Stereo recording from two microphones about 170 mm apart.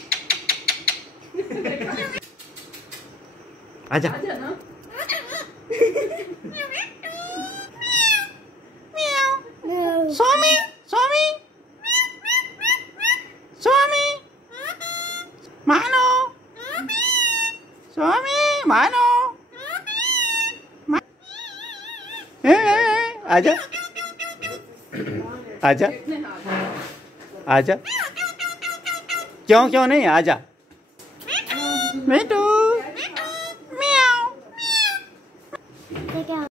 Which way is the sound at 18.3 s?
Centre (ahead or behind).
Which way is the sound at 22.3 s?
5° right (ahead or behind).